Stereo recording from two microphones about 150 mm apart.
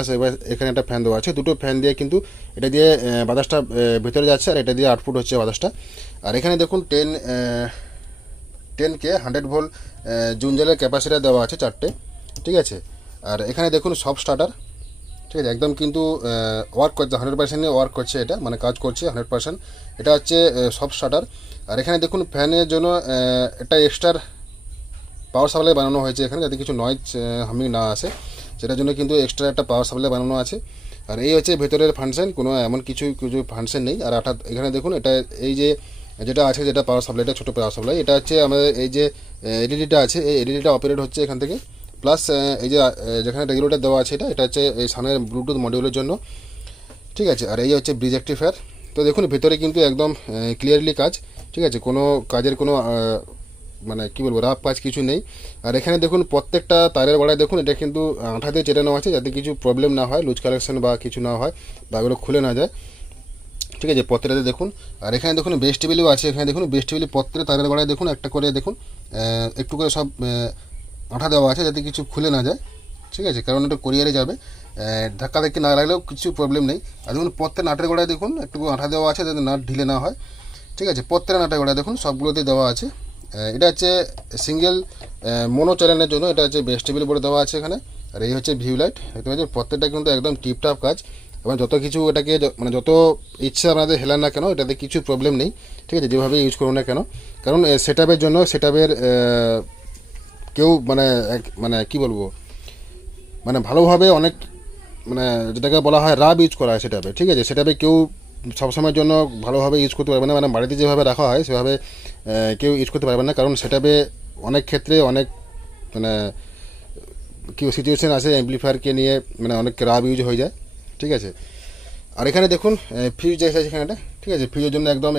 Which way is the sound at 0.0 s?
10° left (ahead or behind).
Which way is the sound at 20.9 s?
Centre (ahead or behind).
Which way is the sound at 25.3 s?
5° left (ahead or behind).